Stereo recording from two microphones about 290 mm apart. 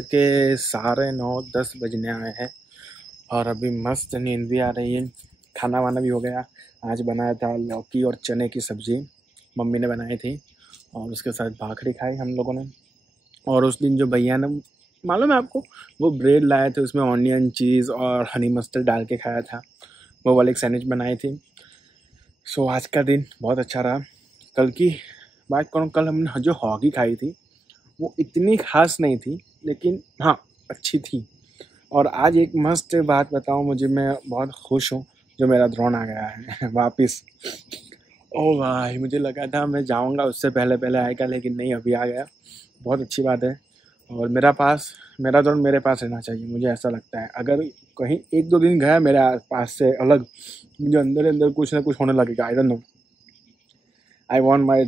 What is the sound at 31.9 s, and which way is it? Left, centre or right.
Speech, centre.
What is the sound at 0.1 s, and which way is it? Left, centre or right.
Speech, centre.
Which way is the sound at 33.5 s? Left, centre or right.
Centre.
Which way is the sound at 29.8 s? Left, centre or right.
Centre.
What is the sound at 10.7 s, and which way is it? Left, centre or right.
Speech, centre.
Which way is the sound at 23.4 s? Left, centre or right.
Centre.